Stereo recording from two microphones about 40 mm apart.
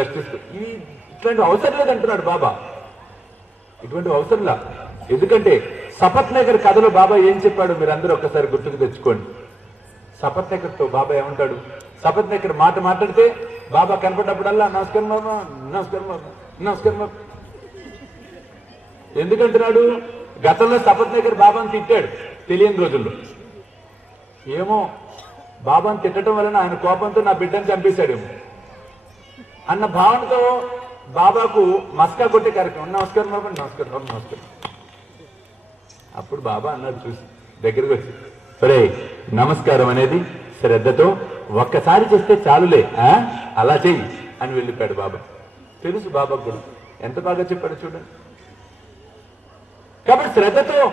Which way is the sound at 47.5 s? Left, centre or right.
Right.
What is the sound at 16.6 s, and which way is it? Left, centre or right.
A man's voice, right.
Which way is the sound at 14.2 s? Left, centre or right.
Right.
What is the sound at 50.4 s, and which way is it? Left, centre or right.
A man's voice, right.